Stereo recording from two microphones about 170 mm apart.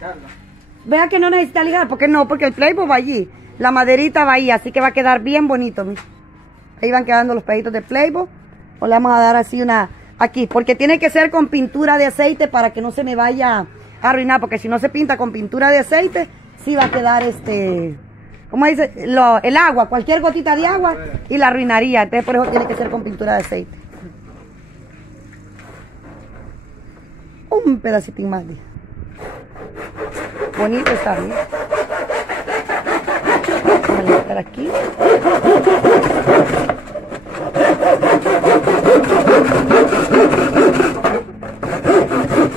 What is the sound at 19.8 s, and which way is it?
Speech, 25° right (ahead or behind).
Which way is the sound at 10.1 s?
5° right (ahead or behind).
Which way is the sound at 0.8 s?
30° right (ahead or behind).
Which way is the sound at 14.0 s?
10° right (ahead or behind).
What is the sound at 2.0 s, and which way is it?
Speech, 15° right (ahead or behind).